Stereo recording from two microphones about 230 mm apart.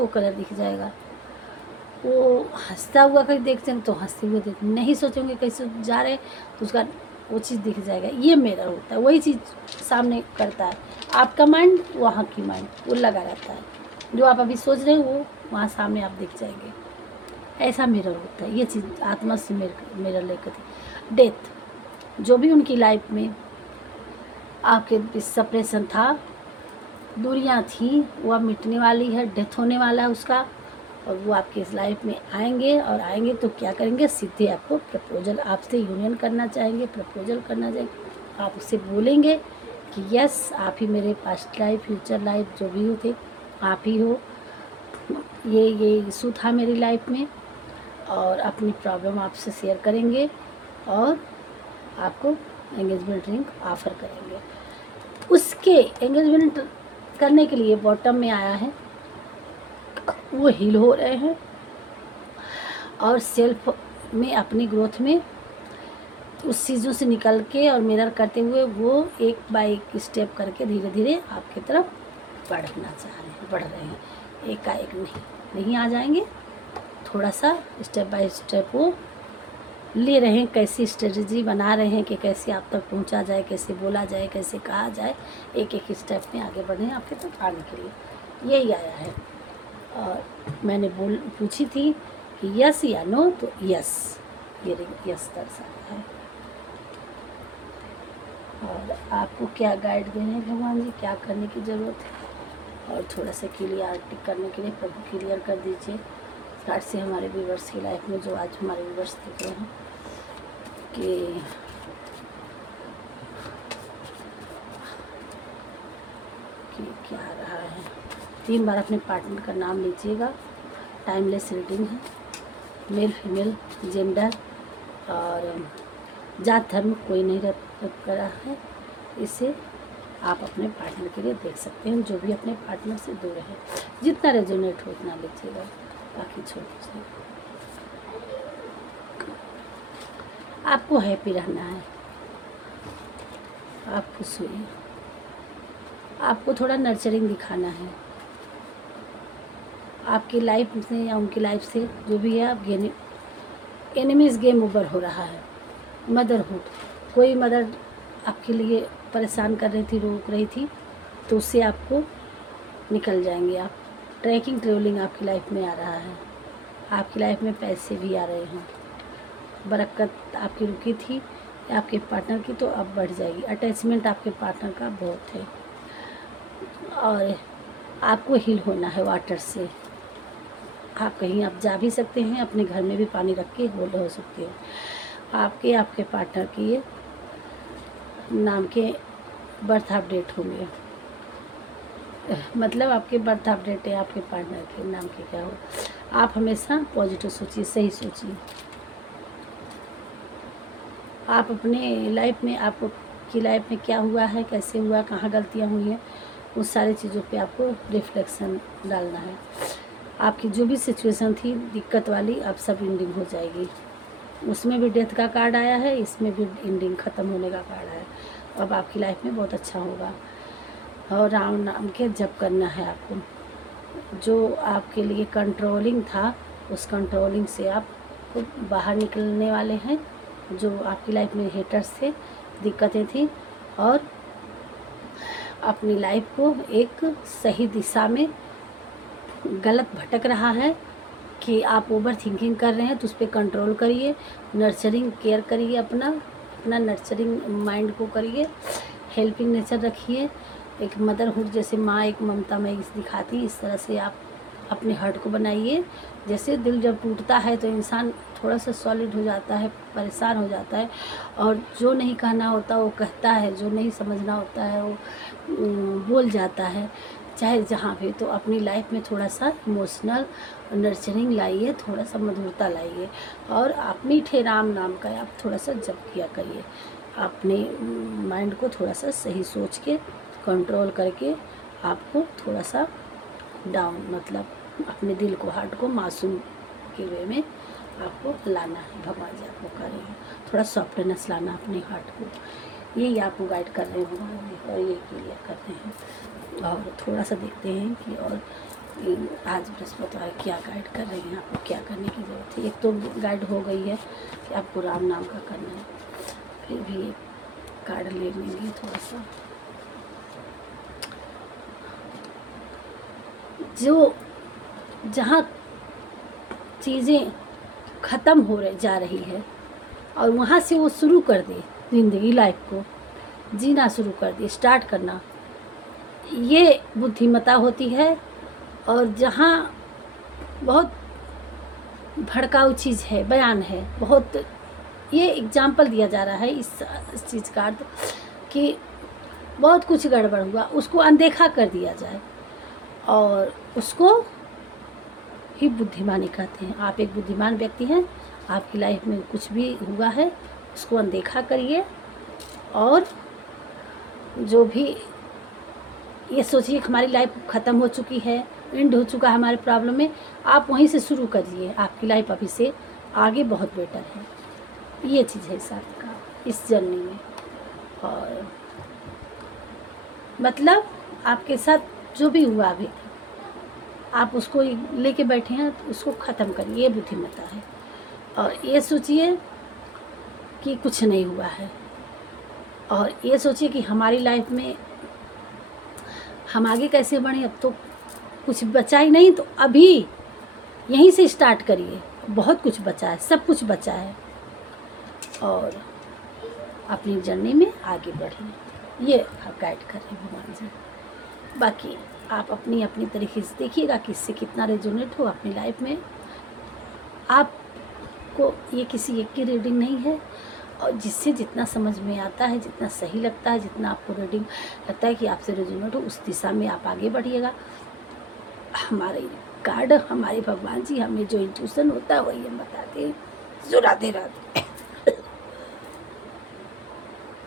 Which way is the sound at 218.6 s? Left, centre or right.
Left.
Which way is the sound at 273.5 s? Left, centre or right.
Left.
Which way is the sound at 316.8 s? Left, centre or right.
Left.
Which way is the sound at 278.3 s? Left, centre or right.
Left.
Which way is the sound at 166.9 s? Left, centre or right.
Left.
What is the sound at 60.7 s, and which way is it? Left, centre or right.
Speech, left.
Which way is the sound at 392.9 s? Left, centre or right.
Left.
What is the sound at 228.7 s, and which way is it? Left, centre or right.
A woman's voice, left.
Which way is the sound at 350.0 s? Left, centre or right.
Left.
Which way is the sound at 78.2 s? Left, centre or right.
Left.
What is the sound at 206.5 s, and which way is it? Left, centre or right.
Speech, left.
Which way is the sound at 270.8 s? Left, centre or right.
Left.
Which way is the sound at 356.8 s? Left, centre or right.
Left.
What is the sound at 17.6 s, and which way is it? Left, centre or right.
A woman's voice, left.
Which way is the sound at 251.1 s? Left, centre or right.
Left.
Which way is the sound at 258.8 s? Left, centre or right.
Left.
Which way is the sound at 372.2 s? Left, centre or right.
Left.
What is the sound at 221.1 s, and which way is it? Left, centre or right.
A woman's voice, left.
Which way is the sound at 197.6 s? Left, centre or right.
Left.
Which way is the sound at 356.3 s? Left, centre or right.
Left.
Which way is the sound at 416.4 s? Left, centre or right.
Left.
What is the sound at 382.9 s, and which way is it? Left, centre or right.
A woman's voice, left.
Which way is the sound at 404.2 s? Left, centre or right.
Left.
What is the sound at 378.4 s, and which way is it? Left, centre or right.
A woman's voice, left.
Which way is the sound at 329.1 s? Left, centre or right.
Left.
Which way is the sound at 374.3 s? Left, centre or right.
Left.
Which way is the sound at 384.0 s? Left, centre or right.
Left.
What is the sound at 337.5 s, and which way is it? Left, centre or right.
Speech, left.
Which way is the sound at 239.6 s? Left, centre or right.
Left.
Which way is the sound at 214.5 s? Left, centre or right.
Left.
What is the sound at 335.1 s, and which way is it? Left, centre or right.
A woman's voice, left.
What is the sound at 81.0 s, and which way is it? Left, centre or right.
A woman's voice, left.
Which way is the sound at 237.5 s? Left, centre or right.
Left.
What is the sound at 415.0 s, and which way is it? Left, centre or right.
A woman's voice, left.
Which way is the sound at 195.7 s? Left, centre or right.
Left.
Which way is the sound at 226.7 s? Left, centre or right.
Left.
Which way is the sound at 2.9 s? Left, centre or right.
Left.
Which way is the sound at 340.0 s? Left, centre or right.
Left.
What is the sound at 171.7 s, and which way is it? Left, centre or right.
A woman's voice, left.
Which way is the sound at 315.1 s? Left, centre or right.
Left.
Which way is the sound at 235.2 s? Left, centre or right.
Left.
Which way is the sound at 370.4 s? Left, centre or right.
Left.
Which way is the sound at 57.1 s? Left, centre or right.
Left.